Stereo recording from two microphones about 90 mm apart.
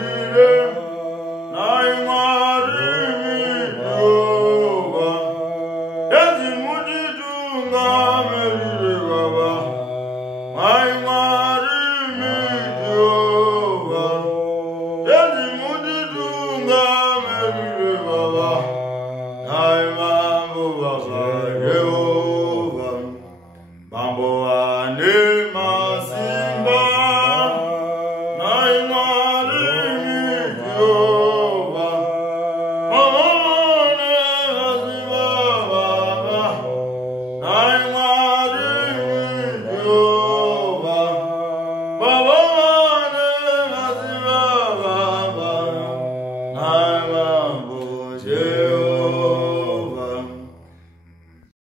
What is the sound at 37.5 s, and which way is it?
Mantra, 55° right (ahead or behind).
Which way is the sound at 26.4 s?
30° right (ahead or behind).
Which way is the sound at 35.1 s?
55° right (ahead or behind).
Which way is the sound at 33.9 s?
60° right (ahead or behind).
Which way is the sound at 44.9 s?
60° right (ahead or behind).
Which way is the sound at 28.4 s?
50° right (ahead or behind).